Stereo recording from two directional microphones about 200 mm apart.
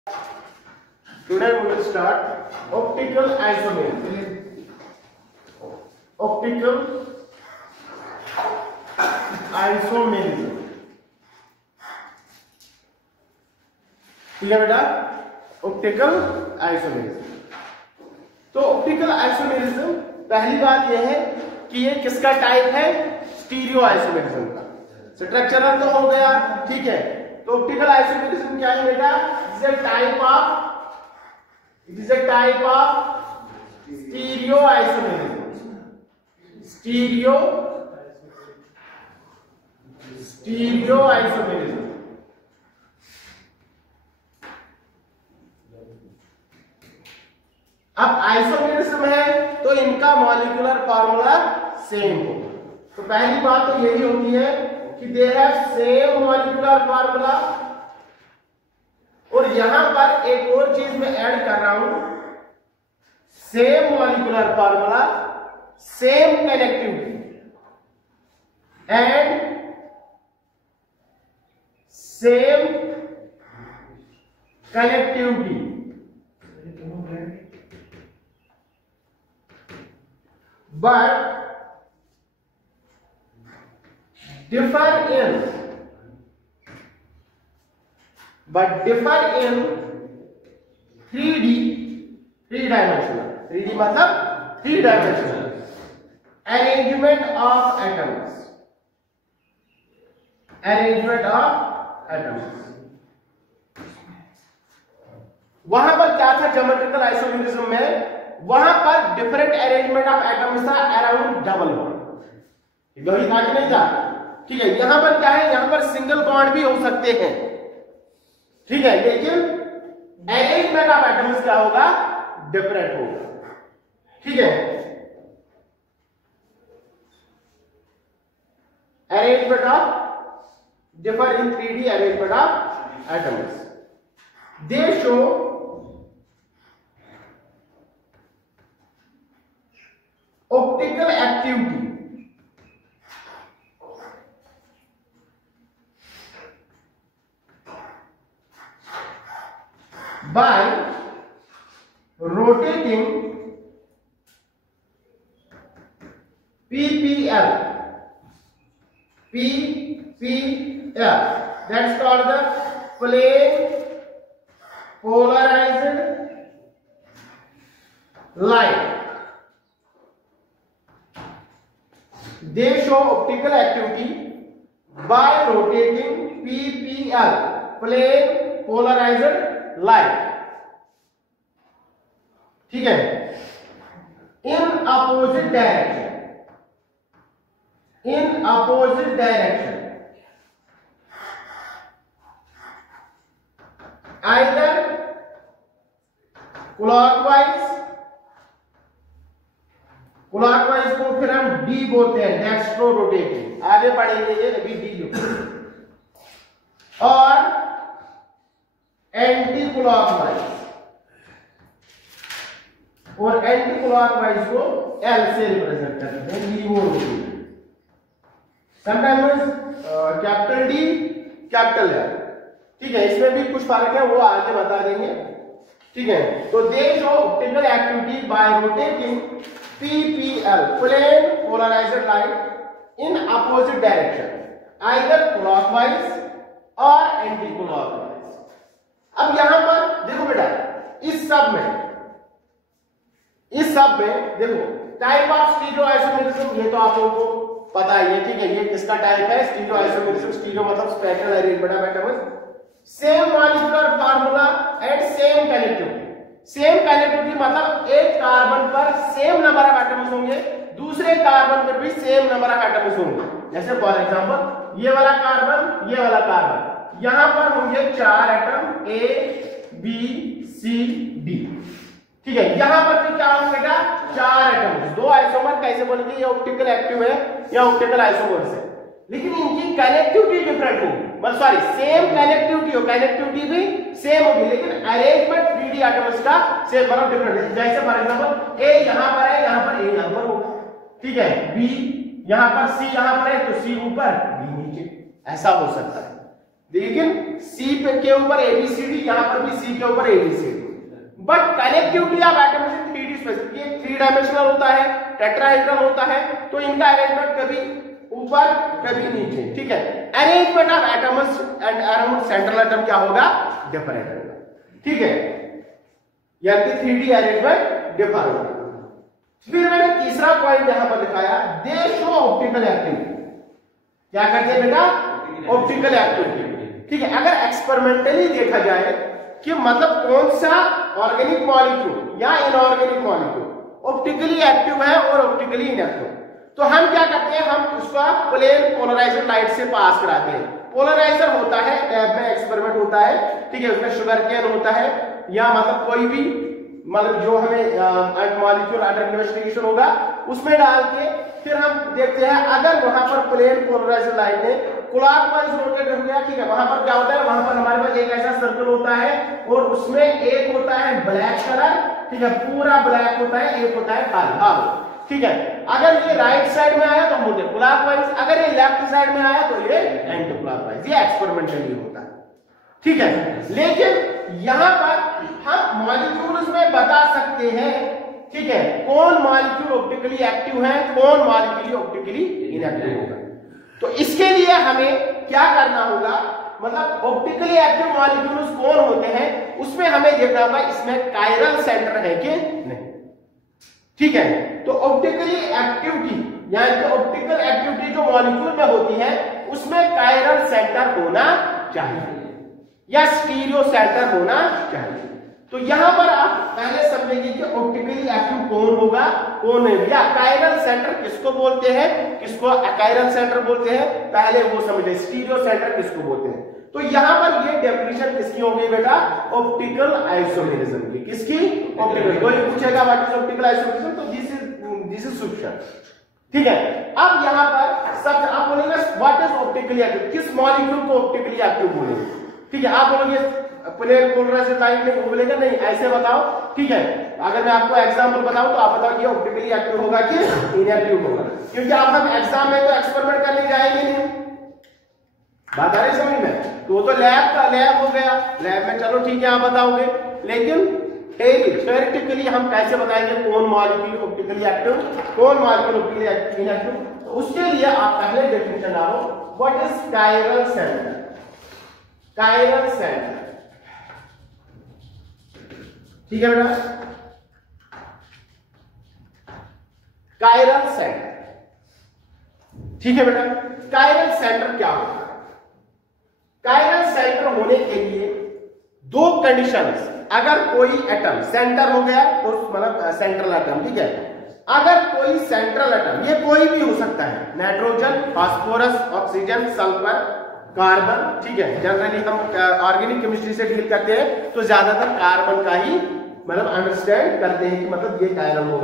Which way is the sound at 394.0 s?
5° right (ahead or behind).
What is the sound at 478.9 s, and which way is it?
A man's voice, centre (ahead or behind).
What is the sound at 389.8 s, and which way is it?
Speech, 5° right (ahead or behind).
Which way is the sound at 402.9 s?
5° left (ahead or behind).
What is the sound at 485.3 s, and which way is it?
A woman's voice, 20° left (ahead or behind).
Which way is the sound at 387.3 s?
10° right (ahead or behind).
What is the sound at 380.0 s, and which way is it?
Speech, 5° right (ahead or behind).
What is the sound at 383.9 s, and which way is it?
Speech, centre (ahead or behind).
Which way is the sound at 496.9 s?
5° left (ahead or behind).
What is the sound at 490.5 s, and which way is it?
A man's voice, 15° left (ahead or behind).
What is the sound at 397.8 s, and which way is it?
A woman's voice, 10° right (ahead or behind).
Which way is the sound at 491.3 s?
Centre (ahead or behind).